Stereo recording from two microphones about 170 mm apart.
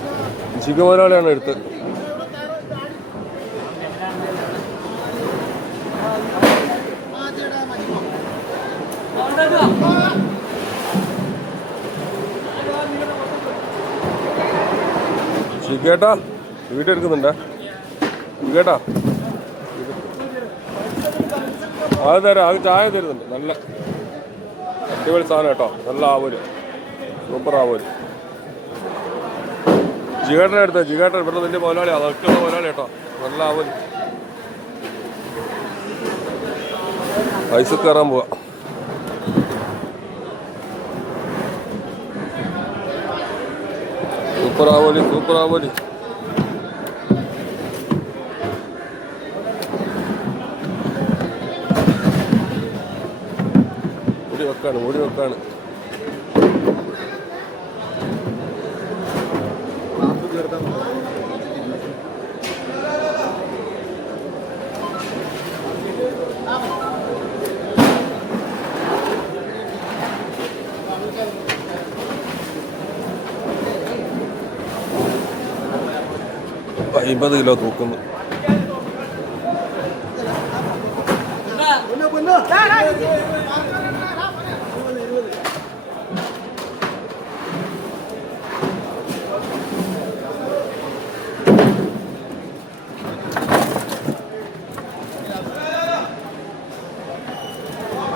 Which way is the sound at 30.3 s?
5° left (ahead or behind).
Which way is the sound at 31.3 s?
Centre (ahead or behind).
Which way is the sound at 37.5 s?
15° left (ahead or behind).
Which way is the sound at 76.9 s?
15° left (ahead or behind).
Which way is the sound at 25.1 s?
10° left (ahead or behind).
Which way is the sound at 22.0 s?
15° left (ahead or behind).